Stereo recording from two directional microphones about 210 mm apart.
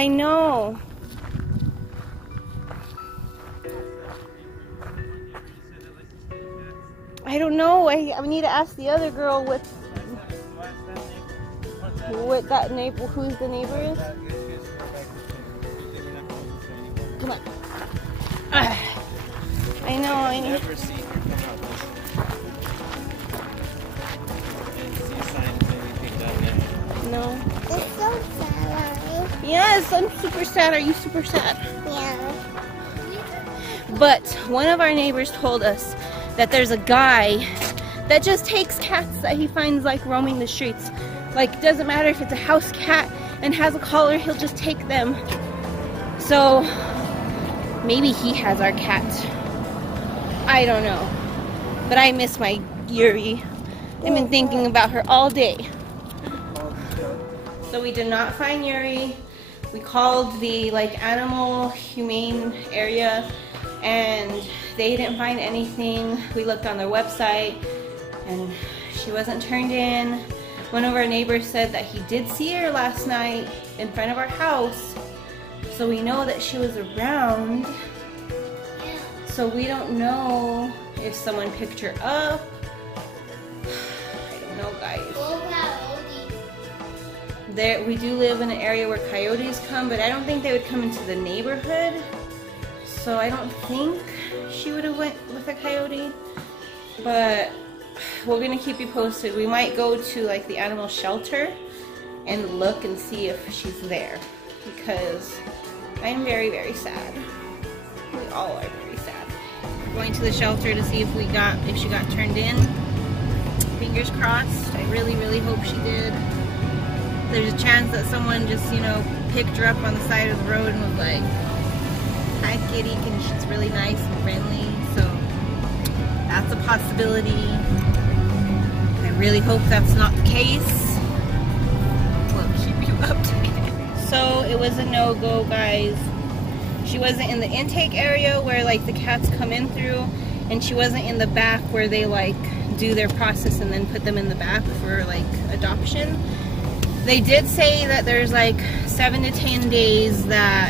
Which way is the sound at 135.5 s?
Centre (ahead or behind).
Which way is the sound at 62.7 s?
5° right (ahead or behind).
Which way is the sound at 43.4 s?
Centre (ahead or behind).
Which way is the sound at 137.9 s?
Centre (ahead or behind).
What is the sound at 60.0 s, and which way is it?
Speech, 5° right (ahead or behind).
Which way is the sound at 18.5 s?
10° left (ahead or behind).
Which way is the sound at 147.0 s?
5° left (ahead or behind).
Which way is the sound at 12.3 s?
15° left (ahead or behind).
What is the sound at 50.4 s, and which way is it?
Speech, 5° right (ahead or behind).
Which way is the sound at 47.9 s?
Centre (ahead or behind).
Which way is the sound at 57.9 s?
10° right (ahead or behind).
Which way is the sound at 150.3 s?
5° left (ahead or behind).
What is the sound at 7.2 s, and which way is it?
Speech, 5° left (ahead or behind).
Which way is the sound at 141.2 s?
Centre (ahead or behind).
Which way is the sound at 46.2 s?
Centre (ahead or behind).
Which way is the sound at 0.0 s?
5° left (ahead or behind).